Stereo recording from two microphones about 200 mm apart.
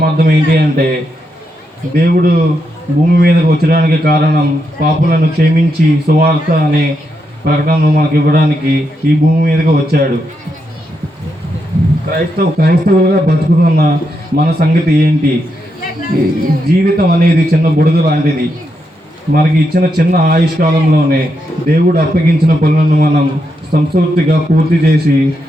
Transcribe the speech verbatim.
అర్థం ఏంటి అంటే దేవుడు భూమి మీదకి వచ్చడానికి కారణం పాపులను క్షమించి సువార్త అనే ప్రకటనను మనకు ఇవ్వడానికి ఈ భూమి మీదకి వచ్చాడు. క్రైస్తవ క్రైస్తవులుగా బతుకుతున్న మన సంగతి ఏంటి? జీవితం అనేది చిన్న బుడగ లాంటిది. మనకి ఇచ్చిన చిన్న ఆయుష్కాలంలోనే దేవుడు అప్పగించిన పనులను మనం సంతృప్తిగా పూర్తి చేసి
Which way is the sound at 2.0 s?
50° right (ahead or behind).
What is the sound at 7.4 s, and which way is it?
Speech, 50° right (ahead or behind).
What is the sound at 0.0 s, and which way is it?
Speech, 50° right (ahead or behind).